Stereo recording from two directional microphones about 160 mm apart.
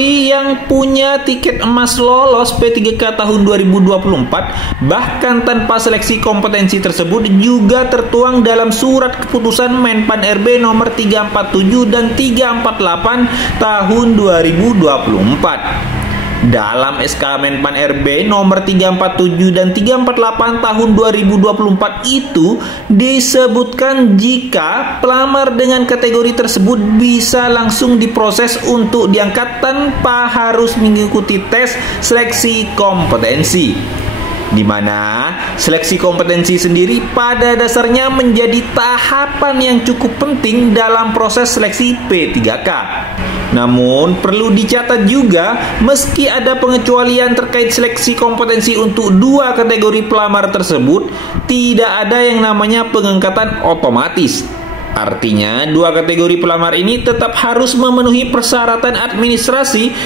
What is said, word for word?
yang punya tiket emas lolos P tiga K tahun dua ribu dua puluh empat, bahkan tanpa seleksi kompetensi tersebut juga tertuang dalam surat keputusan Menpan R B nomor tiga ratus empat puluh tujuh dan tiga ratus empat puluh delapan tahun dua ribu dua puluh empat. Dalam S K Menpan R B nomor tiga ratus empat puluh tujuh dan tiga ratus empat puluh delapan tahun dua ribu dua puluh empat itu disebutkan jika pelamar dengan kategori tersebut bisa langsung diproses untuk diangkat tanpa harus mengikuti tes seleksi kompetensi, di mana seleksi kompetensi sendiri pada dasarnya menjadi tahapan yang cukup penting dalam proses seleksi P tiga K. Namun perlu dicatat juga, meski ada pengecualian terkait seleksi kompetensi untuk dua kategori pelamar tersebut, tidak ada yang namanya pengangkatan otomatis. Artinya, dua kategori pelamar ini tetap harus memenuhi persyaratan administrasi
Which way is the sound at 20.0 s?
25° right (ahead or behind).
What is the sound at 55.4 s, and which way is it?
Speech, 30° right (ahead or behind).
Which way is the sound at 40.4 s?
20° right (ahead or behind).